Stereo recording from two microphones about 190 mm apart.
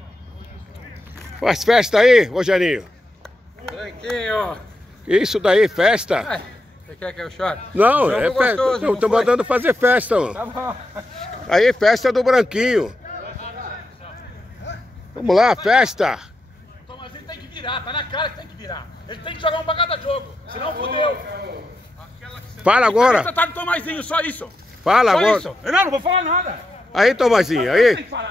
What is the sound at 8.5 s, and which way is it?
Speech, 5° left (ahead or behind).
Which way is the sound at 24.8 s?
Centre (ahead or behind).